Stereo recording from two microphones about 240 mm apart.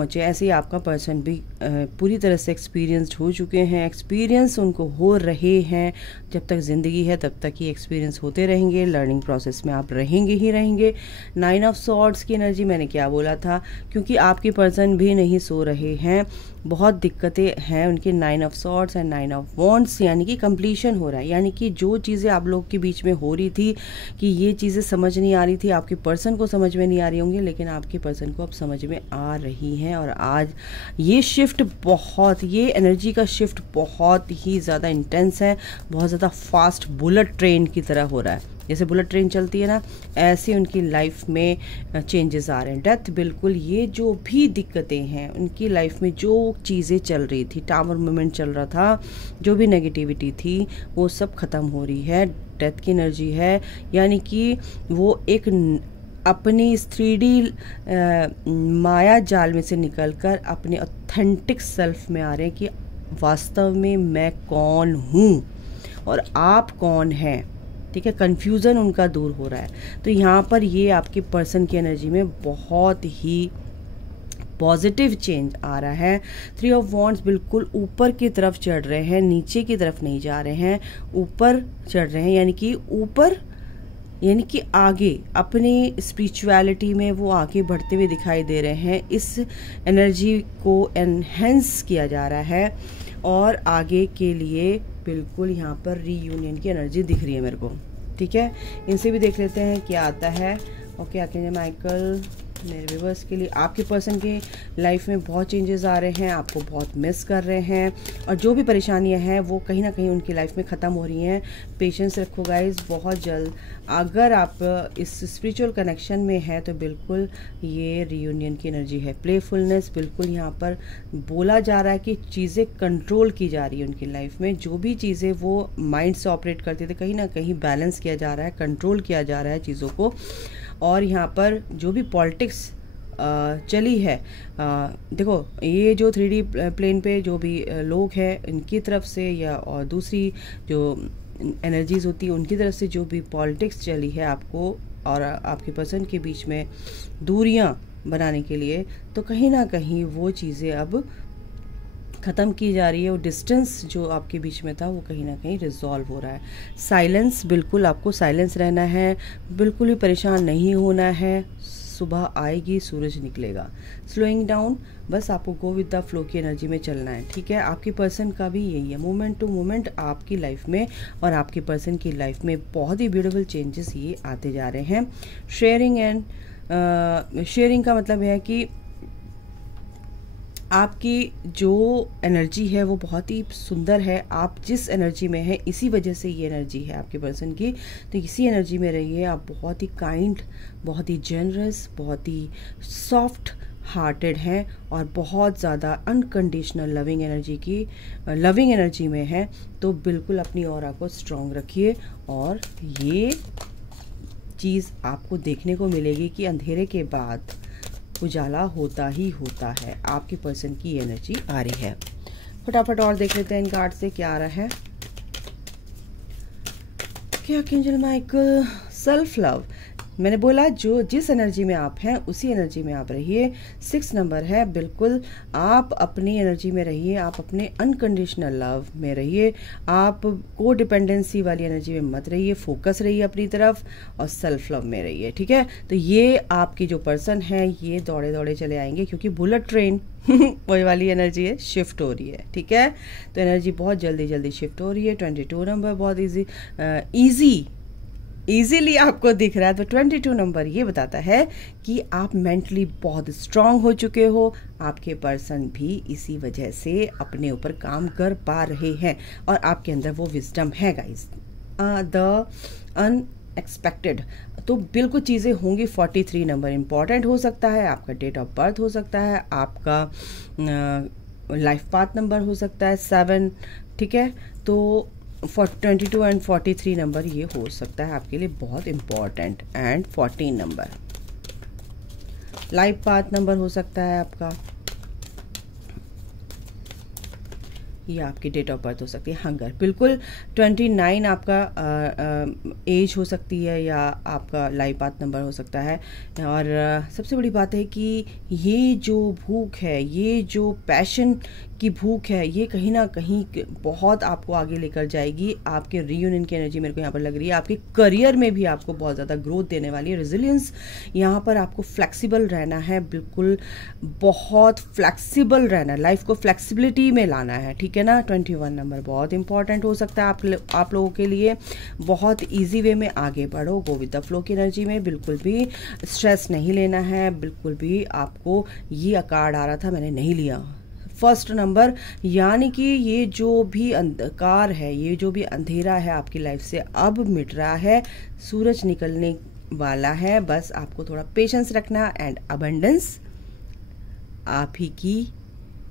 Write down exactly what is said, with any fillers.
पहुँचे। ऐसे ही आपका पर्सन भी पूरी तरह से एक्सपीरियंस्ड हो चुके हैं, एक्सपीरियंस उनको हो रहे हैं। जब तक ज़िंदगी है तब तक ही एक्सपीरियंस होते रहेंगे, लर्निंग प्रोसेस में आप रहेंगे ही रहेंगे। नाइन ऑफ सॉर्ड्स की एनर्जी, मैंने क्या बोला था, क्योंकि आपके पर्सन भी नहीं सो रहे हैं, बहुत दिक्कतें हैं उनके। Nine of swords and nine of wands, यानी कि कंप्लीशन हो रहा है, यानी कि जो चीज़ें आप लोग के बीच में हो रही थी कि ये चीज़ें समझ नहीं आ रही थी, आपके पर्सन को समझ में नहीं आ रही होंगी, लेकिन आपके पर्सन को अब समझ में आ रही हैं। और आज ये शिफ्ट बहुत, ये एनर्जी का शिफ्ट बहुत ही ज़्यादा इंटेंस है, बहुत ज़्यादा फास्ट बुलेट ट्रेन की तरह हो रहा है। जैसे बुलेट ट्रेन चलती है ना, ऐसे उनकी लाइफ में चेंजेस आ रहे हैं। डेथ, बिल्कुल, ये जो भी दिक्कतें हैं उनकी लाइफ में, जो चीज़ें चल रही थी, टावर मूवमेंट चल रहा था, जो भी नेगेटिविटी थी वो सब ख़त्म हो रही है। डेथ की एनर्जी है, यानी कि वो एक अपनी इस थ्री डी माया जाल में से निकलकर अपने ऑथेंटिक सेल्फ में आ रहे हैं कि वास्तव में मैं कौन हूँ और आप कौन हैं। ठीक है, कन्फ्यूज़न उनका दूर हो रहा है। तो यहाँ पर ये आपके पर्सन की एनर्जी में बहुत ही पॉजिटिव चेंज आ रहा है। थ्री ऑफ वॉन्ड्स बिल्कुल ऊपर की तरफ चढ़ रहे हैं, नीचे की तरफ नहीं जा रहे हैं, ऊपर चढ़ रहे हैं, यानी कि ऊपर, यानी कि आगे अपनी स्पिरिचुअलिटी में वो आगे बढ़ते हुए दिखाई दे रहे हैं। इस एनर्जी को एनहेंस किया जा रहा है और आगे के लिए बिल्कुल यहाँ पर रीयूनियन की एनर्जी दिख रही है मेरे को। ठीक है, इनसे भी देख लेते हैं क्या आता है। ओके, आर्कएंजल माइकल मेरे व्यूअर्स के लिए, आपके पर्सन के लाइफ में बहुत चेंजेस आ रहे हैं, आपको बहुत मिस कर रहे हैं, और जो भी परेशानियां हैं वो कहीं ना कहीं उनकी लाइफ में ख़त्म हो रही हैं। पेशेंस रखो गाइस, बहुत जल्द अगर आप इस स्पिरिचुअल कनेक्शन में हैं तो बिल्कुल ये रीयूनियन की एनर्जी है। प्लेफुलनेस, बिल्कुल यहाँ पर बोला जा रहा है कि चीज़ें कंट्रोल की जा रही है उनकी लाइफ में। जो भी चीज़ें वो माइंड से ऑपरेट करते थे, कहीं ना कहीं बैलेंस किया जा रहा है, कंट्रोल किया जा रहा है चीज़ों को। और यहाँ पर जो भी पॉलिटिक्स चली है, आ, देखो ये जो थ्री डी प्लेन पे जो भी लोग हैं इनकी तरफ से, या और दूसरी जो एनर्जीज होती है उनकी तरफ से जो भी पॉलिटिक्स चली है आपको और आपके पर्सन के बीच में दूरियां बनाने के लिए, तो कहीं ना कहीं वो चीज़ें अब ख़त्म की जा रही है। वो डिस्टेंस जो आपके बीच में था वो कहीं ना कहीं रिजॉल्व हो रहा है। साइलेंस, बिल्कुल आपको साइलेंस रहना है, बिल्कुल भी परेशान नहीं होना है। सुबह आएगी, सूरज निकलेगा। स्लोइंग डाउन, बस आपको गो विद द फ्लो की एनर्जी में चलना है। ठीक है, आपके पर्सन का भी यही है, मोमेंट टू मोमेंट आपकी लाइफ में और आपके पर्सन की लाइफ में बहुत ही ब्यूटीफुल चेंजेस ये आते जा रहे हैं। शेयरिंग एंड शेयरिंग का मतलब है कि आपकी जो एनर्जी है वो बहुत ही सुंदर है। आप जिस एनर्जी में है, इसी वजह से ये एनर्जी है आपके पर्सन की, तो इसी एनर्जी में रहिए। आप बहुत ही काइंड, बहुत ही जेनरस, बहुत ही सॉफ्ट हार्टेड हैं और बहुत ज़्यादा अनकंडीशनल लविंग एनर्जी की लविंग एनर्जी में है। तो बिल्कुल अपनी ऑरा को स्ट्रॉन्ग रखिए और ये चीज़ आपको देखने को मिलेगी कि अंधेरे के बाद उजाला होता ही होता है। आपके पर्सन की एनर्जी आ रही है। फटाफट और देख लेते हैं इन कार्ड से क्या आ रहा है। क्या आर्कएंजल माइकल, सेल्फ लव। मैंने बोला जो जिस एनर्जी में आप हैं उसी एनर्जी में आप रहिए। सिक्स नंबर है, बिल्कुल आप अपनी एनर्जी में रहिए। आप अपने अनकंडीशनल लव में रहिए। आप को डिपेंडेंसी वाली एनर्जी में मत रहिए। फोकस रहिए अपनी तरफ और सेल्फ लव में रहिए, ठीक है। तो ये आपकी जो पर्सन है ये दौड़े दौड़े चले आएंगे, क्योंकि बुलेट ट्रेन वही वाली एनर्जी है, शिफ्ट हो रही है, ठीक है। तो एनर्जी बहुत जल्दी जल्दी शिफ्ट हो रही है। ट्वेंटी टू नंबर बहुत ईजी ईजी इजीली आपको दिख रहा है। तो ट्वेंटी टू नंबर ये बताता है कि आप मेंटली बहुत स्ट्रांग हो चुके हो। आपके पर्सन भी इसी वजह से अपने ऊपर काम कर पा रहे हैं और आपके अंदर वो विजडम है गाइस, द अनएक्सपेक्टेड। तो बिल्कुल चीज़ें होंगी। फोर्टी थ्री नंबर इम्पॉर्टेंट हो सकता है, आपका डेट ऑफ बर्थ हो सकता है, आपका लाइफ पाथ नंबर हो सकता है सेवन, ठीक है। तो twenty two and forty three number ये हो सकता है आपके लिए बहुत important. And fourteen number life path number हो सकता है आपका, ये आपकी डेट ऑफ बर्थ हो सकती है। हंगर, बिल्कुल ट्वेंटी नाइन आपका एज हो सकती है या आपका लाइफ पाथ नंबर हो सकता है। और आ, सबसे बड़ी बात है कि ये जो भूख है, ये जो पैशन की भूख है, ये कहीं ना कहीं बहुत आपको आगे लेकर जाएगी। आपके रीयूनियन की एनर्जी मेरे को यहाँ पर लग रही है। आपके करियर में भी आपको बहुत ज़्यादा ग्रोथ देने वाली है। रेजिलियंस, यहाँ पर आपको फ्लेक्सिबल रहना है, बिल्कुल बहुत फ्लेक्सिबल रहना है, लाइफ को फ्लेक्सिबिलिटी में लाना है, ठीक है ना। ट्वेंटी वन नंबर बहुत इंपॉर्टेंट हो सकता है आप आप लोगों के लिए। बहुत ईजी वे में आगे बढ़ो, गो विद द फ्लो की एनर्जी में, बिल्कुल भी स्ट्रेस नहीं लेना है। बिल्कुल भी आपको ये कार्ड आ रहा था, मैंने नहीं लिया, फर्स्ट नंबर, यानी कि ये जो भी अंधकार है, ये जो भी अंधेरा है आपकी लाइफ से अब मिट रहा है, सूरज निकलने वाला है। बस आपको थोड़ा पेशेंस रखना एंड अबंडेंस आप ही की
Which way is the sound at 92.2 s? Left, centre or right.
Left.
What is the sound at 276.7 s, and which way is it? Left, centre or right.
Speech, left.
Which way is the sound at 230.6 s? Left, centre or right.
Left.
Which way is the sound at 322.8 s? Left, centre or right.
Left.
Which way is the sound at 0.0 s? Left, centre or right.
Left.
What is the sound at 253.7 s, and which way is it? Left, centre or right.
Speech, left.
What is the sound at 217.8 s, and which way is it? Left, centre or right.
Speech, left.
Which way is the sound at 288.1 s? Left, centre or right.
Left.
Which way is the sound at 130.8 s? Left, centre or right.
Left.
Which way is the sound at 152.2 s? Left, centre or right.
Left.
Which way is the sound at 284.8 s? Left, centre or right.
Left.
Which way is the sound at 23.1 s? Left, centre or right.
Left.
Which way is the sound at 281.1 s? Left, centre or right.
Left.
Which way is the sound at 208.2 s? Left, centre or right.
Left.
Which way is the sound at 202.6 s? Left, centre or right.
Left.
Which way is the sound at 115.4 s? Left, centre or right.
Left.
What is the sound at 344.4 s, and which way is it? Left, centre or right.
A woman's voice, left.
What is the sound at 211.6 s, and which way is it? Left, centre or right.
Speech, left.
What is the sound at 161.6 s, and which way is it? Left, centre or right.
Speech, left.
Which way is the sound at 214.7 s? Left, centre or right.
Left.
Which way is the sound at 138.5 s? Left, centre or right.
Left.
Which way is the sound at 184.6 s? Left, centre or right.
Left.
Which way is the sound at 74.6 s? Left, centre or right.
Left.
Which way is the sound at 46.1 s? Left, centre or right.
Left.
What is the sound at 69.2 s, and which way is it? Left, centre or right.
Speech, left.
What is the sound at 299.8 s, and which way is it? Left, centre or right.
A woman's voice, left.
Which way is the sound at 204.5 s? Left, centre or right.
Left.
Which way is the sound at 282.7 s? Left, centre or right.
Left.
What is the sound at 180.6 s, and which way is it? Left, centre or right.
Speech, left.